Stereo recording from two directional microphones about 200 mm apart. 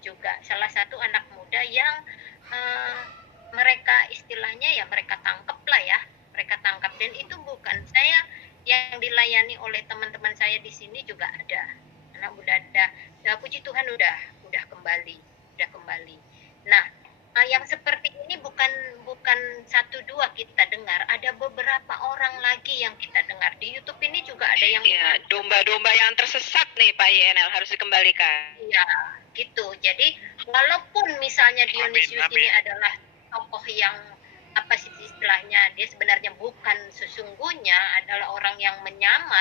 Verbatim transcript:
juga salah satu anak muda yang uh, mereka istilahnya ya mereka tangkap lah ya, mereka tangkap. Dan itu bukan saya yang dilayani oleh teman-teman saya di sini juga ada anak muda ada. Ya, puji Tuhan udah udah kembali, udah kembali. Nah, uh, yang seperti ini bukan bukan satu dua kita dengar, ada beberapa orang lagi yang kita dengar di YouTube ini juga ada yang ya, domba-domba yang tersesat nih Pak Y N L harus dikembalikan. Iya, gitu. Jadi walaupun misalnya Dionysius ini adalah tokoh yang apa sih istilahnya, dia sebenarnya bukan sesungguhnya adalah orang yang menyamar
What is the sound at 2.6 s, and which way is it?
A woman's voice, 50° left (ahead or behind).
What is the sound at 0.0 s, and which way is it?
Telephone, 50° left (ahead or behind).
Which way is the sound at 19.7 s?
50° left (ahead or behind).